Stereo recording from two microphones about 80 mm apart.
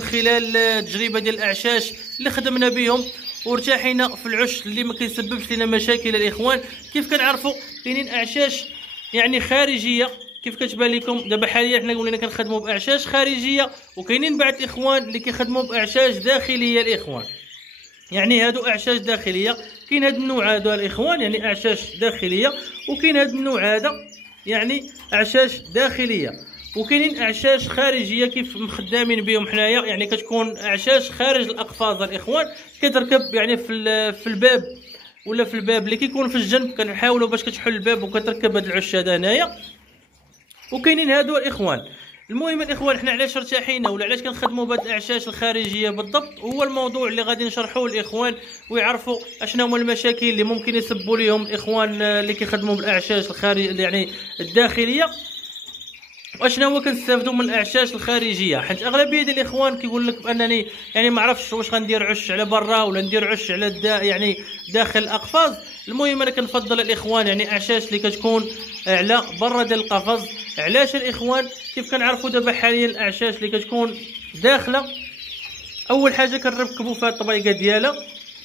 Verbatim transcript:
خلال التجربه ديال الاعشاش اللي خدمنا بهم وارتاحينا في العش اللي ما كيسببش لنا مشاكل الاخوان. كيف كنعرفوا كاينين اعشاش يعني خارجيه كيف كتبان لكم دابا حاليا حنا ولينا كنخدموا باعشاش خارجيه، وكاينين بعض الاخوان اللي كيخدموا باعشاش داخليه الاخوان. يعني هادو اعشاش داخليه، كاين هاد النوع هذا الاخوان يعني اعشاش داخليه، وكاين هاد النوع هذا يعني اعشاش داخليه، وكاينين اعشاش خارجيه كيف مخدامين بهم حنايا، يعني كتكون اعشاش خارج الاقفاص الاخوان كتركب يعني في في الباب ولا في الباب اللي كيكون في الجنب، كنحاولوا باش كتحل الباب وكتركب هاد العش هذا هنايا. وكاينين هادو الاخوان. المهم الاخوان حنا علاش ارتاحينا ولا علاش كنخدموا بهاد الاعشاش الخارجيه بالضبط، هو الموضوع اللي غادي نشرحوه للاخوان ويعرفوا اشنو هما المشاكل اللي ممكن يسببوا لهم الاخوان اللي كيخدموا بالاعشاش الخارجيه يعني الداخليه، واشنا هو كنستافدوا من الاعشاش الخارجيه. حيت اغلبيه ديال الاخوان كيقول لك بانني يعني ما عرفتش واش غندير عش على برا ولا ندير عش على الدا يعني داخل الاقفاص. المهم انا كنفضل الاخوان يعني اعشاش اللي كتكون على برا ديال القفص. علاش الاخوان؟ كيف كنعرفوا دابا حاليا الاعشاش اللي كتكون داخله، اول حاجه كنركبوا فيها الطبيقه ديالها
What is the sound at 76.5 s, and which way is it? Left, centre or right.
A man's voice, centre.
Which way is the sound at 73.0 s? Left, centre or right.
Right.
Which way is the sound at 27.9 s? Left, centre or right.
Right.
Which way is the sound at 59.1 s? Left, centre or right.
Right.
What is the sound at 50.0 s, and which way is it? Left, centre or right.
A man's voice, right.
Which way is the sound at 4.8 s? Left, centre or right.
Centre.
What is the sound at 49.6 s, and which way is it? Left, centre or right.
A man's voice, centre.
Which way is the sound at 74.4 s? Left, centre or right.
Right.